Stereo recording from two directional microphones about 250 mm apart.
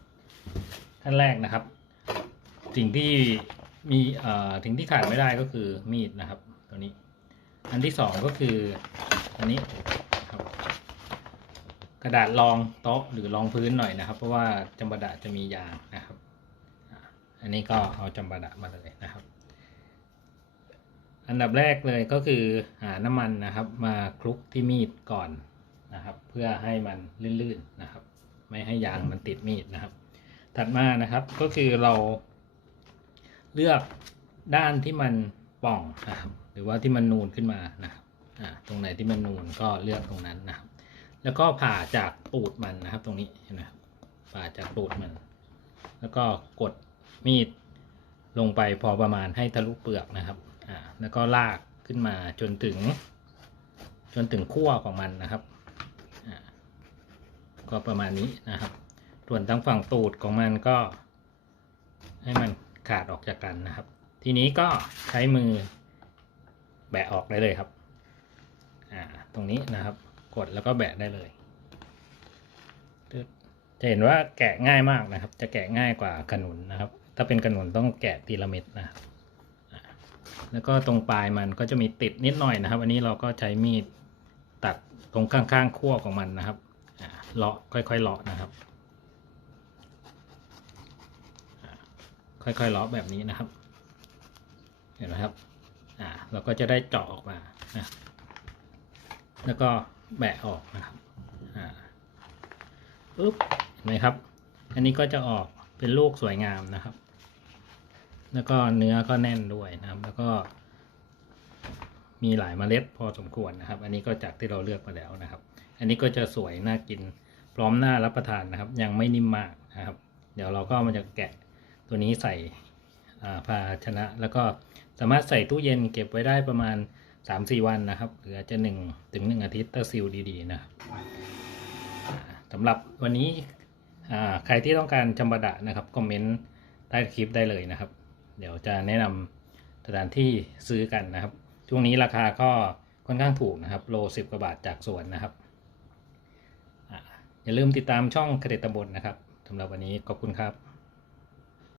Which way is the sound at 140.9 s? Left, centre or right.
Left.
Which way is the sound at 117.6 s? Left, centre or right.
Left.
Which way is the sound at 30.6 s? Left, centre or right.
Left.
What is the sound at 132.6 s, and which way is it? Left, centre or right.
Speech, left.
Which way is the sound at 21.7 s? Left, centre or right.
Left.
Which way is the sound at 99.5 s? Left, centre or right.
Left.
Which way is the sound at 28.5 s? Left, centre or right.
Left.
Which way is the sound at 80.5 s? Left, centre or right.
Left.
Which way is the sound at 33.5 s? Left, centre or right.
Left.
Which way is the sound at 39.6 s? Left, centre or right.
Left.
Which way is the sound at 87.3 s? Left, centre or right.
Left.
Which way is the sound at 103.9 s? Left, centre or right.
Left.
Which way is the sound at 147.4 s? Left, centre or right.
Left.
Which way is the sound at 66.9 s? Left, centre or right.
Left.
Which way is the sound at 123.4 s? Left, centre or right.
Left.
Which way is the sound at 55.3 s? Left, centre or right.
Left.